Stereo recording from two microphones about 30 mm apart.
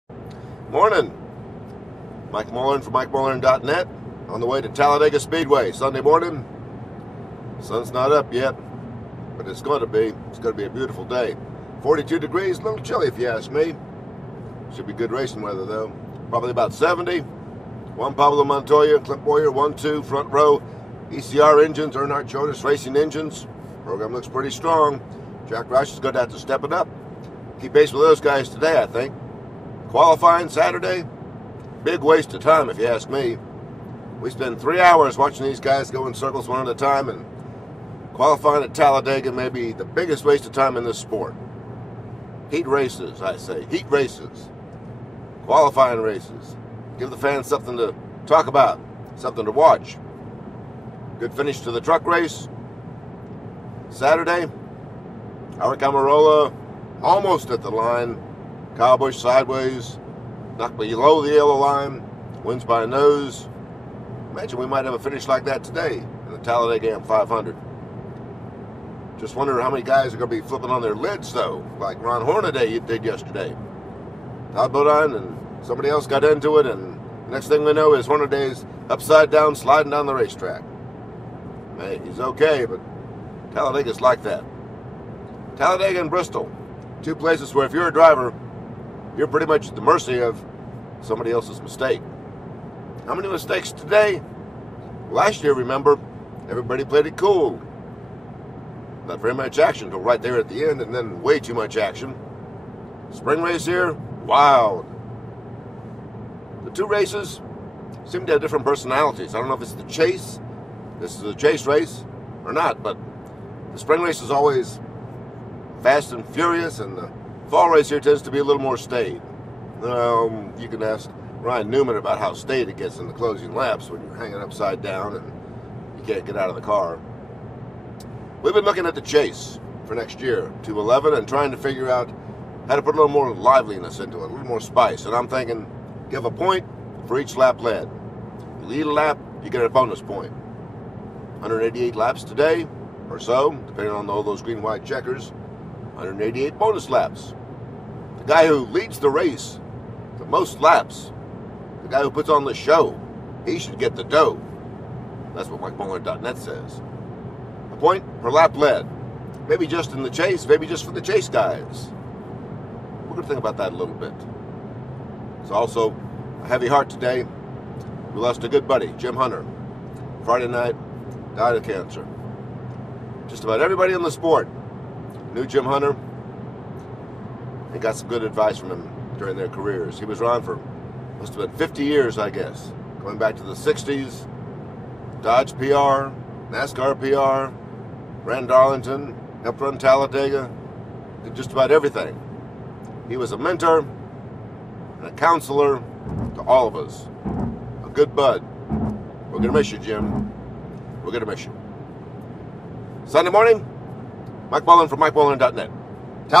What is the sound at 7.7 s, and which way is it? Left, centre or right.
Speech, centre.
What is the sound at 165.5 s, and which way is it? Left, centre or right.
Speech, centre.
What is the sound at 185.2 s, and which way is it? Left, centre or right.
Speech, centre.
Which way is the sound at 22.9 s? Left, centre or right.
Centre.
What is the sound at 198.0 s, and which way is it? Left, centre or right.
Vehicle, centre.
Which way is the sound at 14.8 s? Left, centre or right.
Centre.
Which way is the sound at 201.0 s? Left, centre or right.
Centre.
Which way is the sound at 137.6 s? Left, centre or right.
Centre.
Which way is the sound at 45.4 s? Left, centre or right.
Centre.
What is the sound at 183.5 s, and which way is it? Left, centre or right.
Speech, centre.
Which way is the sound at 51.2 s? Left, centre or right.
Centre.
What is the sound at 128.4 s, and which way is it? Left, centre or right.
A man's voice, centre.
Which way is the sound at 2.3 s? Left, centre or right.
Centre.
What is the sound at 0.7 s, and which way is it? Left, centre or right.
A man's voice, centre.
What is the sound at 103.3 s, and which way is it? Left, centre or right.
Speech, centre.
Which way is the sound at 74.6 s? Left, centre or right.
Centre.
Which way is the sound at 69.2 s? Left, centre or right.
Centre.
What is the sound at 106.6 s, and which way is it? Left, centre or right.
Speech, centre.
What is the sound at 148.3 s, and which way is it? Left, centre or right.
Speech, centre.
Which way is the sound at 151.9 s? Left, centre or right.
Centre.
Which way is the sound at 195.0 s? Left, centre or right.
Centre.